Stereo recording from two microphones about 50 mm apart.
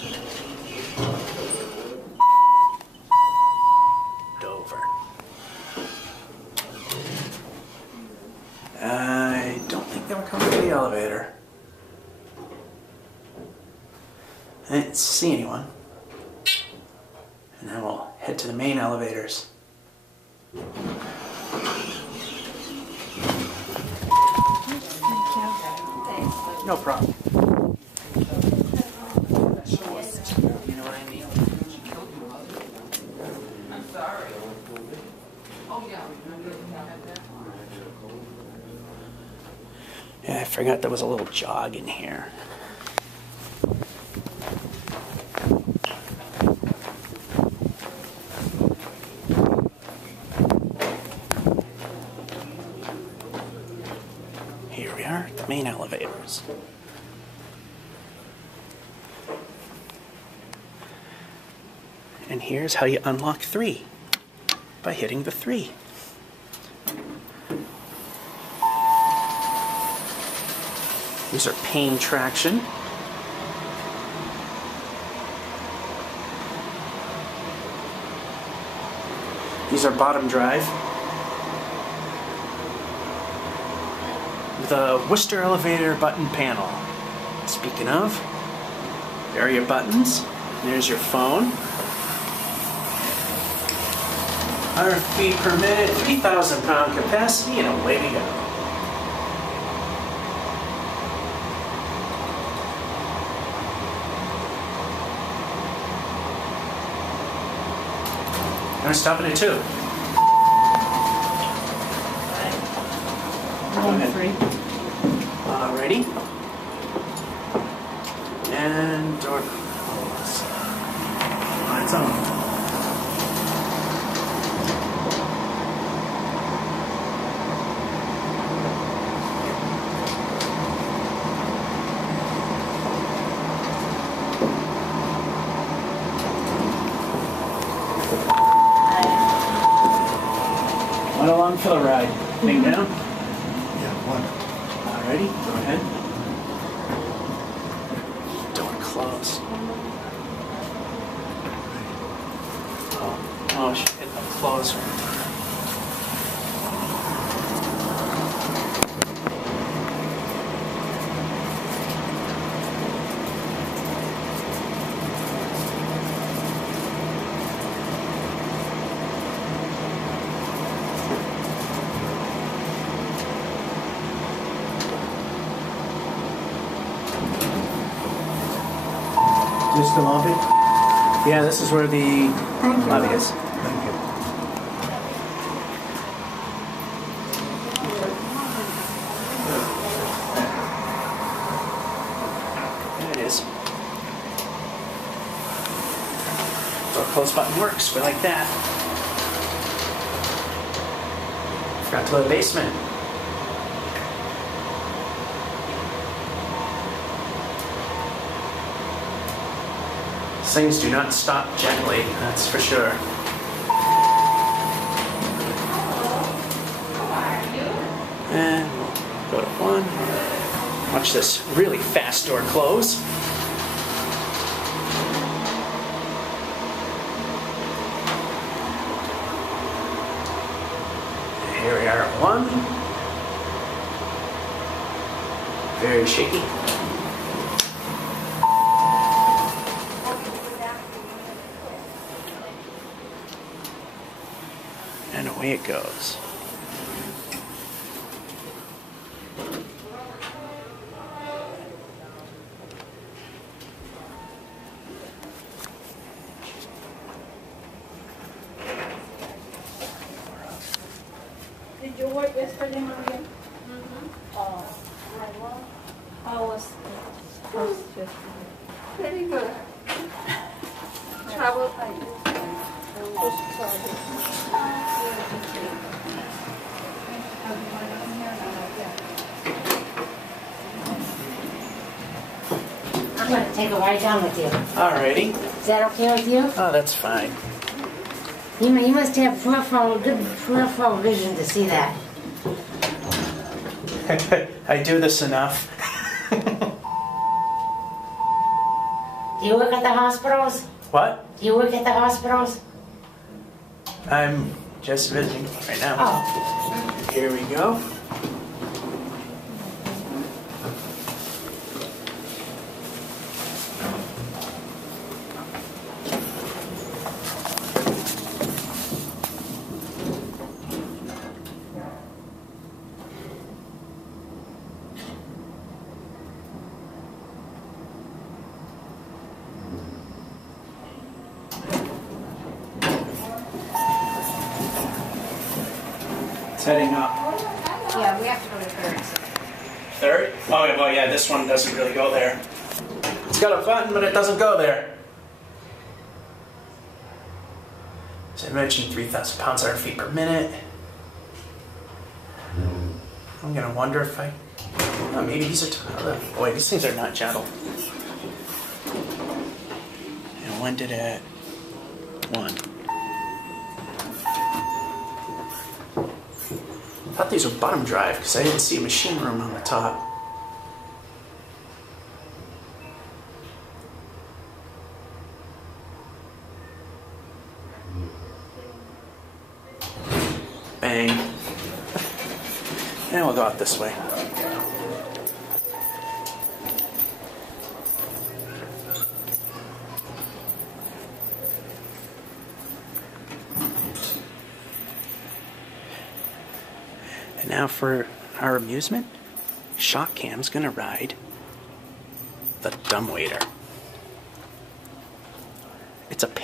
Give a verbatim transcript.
Dover. I don't think they were coming to the elevator. I didn't see anyone. And then we'll head to the main elevators. No problem. You know what I mean? I'm sorry. Oh yeah. Yeah, I forgot there was a little jog in here. Here we are at the main elevators. And here's how you unlock three, by hitting the three. These are pain traction. These are bottom drive. With a Worcester elevator button panel. Speaking of, there are your buttons. There's your phone. one hundred feet per minute, three thousand pound capacity, and away we go. I'm stopping at two. One three. Alrighty. And door closed. On its own. One along for the ride. Thing down? Yeah, one. Alrighty, go ahead. Door closed. Oh, oh, she hit the close. Just the lobby? Yeah, this is where the lobby is. Thank you. There it is. Door close button works. We like that. Forgot to go to the basement. Things do not stop gently, that's for sure. And we'll go to one. Watch this really fast door close. And here we are at one. Very shaky. And away it goes. Did you work yesterday, Maria? Mm-hmm. Oh, I was first fifty. Pretty good. Travel like this. I'm going to take a ride down with you. Alrighty. Is that okay with you? Oh, that's fine. You, you must have peripheral, good peripheral vision to see that. I do this enough. Do you work at the hospitals? What? Do you work at the hospitals? I'm just visiting right now. Oh. Here we go. Setting up. Yeah, we have to go to third. So. Third? Oh, yeah, well, yeah, this one doesn't really go there. It's got a button, but it doesn't go there. So I mentioned three thousand pounds R feet per minute. I'm gonna wonder if I. Oh, maybe these are. Oh, wait, these things are not gentle. And when did it? One. I thought these were bottom drive because I didn't see a machine room on the top. Bang. And we'll go out this way. And now for our amusement, Shock Cam's gonna ride the dumbwaiter. It's a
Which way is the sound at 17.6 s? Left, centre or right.
Centre.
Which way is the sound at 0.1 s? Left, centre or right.
Centre.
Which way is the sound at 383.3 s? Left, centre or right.
Centre.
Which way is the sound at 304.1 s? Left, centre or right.
Centre.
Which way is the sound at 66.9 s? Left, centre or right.
Centre.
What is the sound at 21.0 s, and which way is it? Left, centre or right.
Vehicle, centre.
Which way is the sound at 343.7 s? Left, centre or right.
Right.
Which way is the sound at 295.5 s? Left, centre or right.
Left.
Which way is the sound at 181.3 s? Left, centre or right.
Centre.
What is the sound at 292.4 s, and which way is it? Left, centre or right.
Sliding door, centre.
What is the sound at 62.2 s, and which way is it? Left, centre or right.
Speech, centre.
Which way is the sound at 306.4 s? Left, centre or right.
Centre.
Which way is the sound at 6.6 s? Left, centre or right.
Centre.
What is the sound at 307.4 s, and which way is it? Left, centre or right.
Drawer open or close, centre.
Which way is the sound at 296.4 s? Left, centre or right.
Centre.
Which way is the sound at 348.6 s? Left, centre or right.
Centre.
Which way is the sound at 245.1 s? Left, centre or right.
Centre.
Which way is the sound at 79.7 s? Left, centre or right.
Centre.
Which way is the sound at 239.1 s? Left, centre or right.
Centre.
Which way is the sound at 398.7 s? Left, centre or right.
Centre.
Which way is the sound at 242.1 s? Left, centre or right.
Right.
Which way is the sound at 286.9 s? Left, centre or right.
Left.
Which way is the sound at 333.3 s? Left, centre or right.
Centre.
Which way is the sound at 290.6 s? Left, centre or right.
Left.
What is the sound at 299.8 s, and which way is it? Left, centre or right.
Speech, left.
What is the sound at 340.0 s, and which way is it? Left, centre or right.
Speech, centre.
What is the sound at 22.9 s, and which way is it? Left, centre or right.
Bird, centre.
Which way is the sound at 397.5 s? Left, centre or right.
Centre.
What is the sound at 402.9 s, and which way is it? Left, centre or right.
Speech, centre.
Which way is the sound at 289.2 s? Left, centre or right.
Left.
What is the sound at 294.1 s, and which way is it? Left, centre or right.
Speech, centre.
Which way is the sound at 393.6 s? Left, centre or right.
Left.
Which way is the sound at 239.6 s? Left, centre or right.
Right.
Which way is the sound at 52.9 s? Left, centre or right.
Right.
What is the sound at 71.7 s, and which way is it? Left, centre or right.
Speech, centre.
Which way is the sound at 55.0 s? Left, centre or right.
Centre.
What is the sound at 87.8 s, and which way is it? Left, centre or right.
Speech, centre.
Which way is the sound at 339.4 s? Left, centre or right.
Centre.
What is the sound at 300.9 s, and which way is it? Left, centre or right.
Speech, centre.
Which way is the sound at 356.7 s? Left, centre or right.
Right.